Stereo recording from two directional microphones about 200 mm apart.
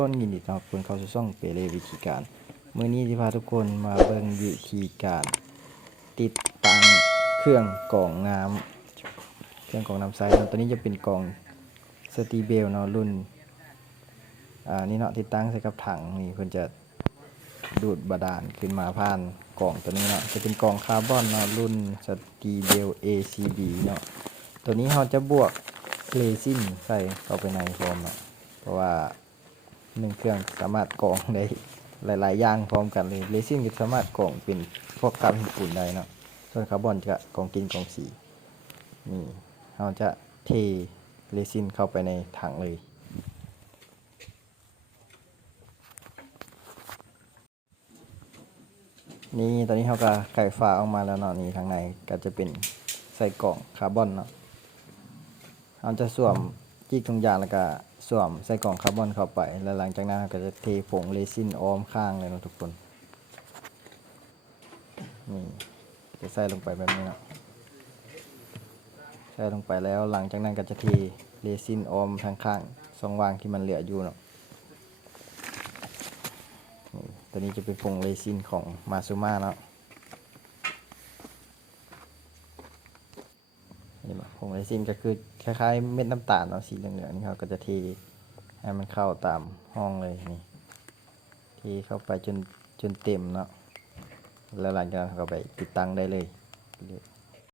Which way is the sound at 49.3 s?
25° right (ahead or behind).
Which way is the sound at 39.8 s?
20° right (ahead or behind).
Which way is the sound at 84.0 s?
20° right (ahead or behind).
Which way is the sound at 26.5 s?
25° right (ahead or behind).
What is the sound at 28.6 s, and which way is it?
Speech, 20° right (ahead or behind).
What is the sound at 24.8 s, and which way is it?
Speech, 20° right (ahead or behind).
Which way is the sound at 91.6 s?
25° right (ahead or behind).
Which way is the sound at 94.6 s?
25° right (ahead or behind).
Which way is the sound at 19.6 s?
20° right (ahead or behind).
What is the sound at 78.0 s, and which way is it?
Speech, 25° right (ahead or behind).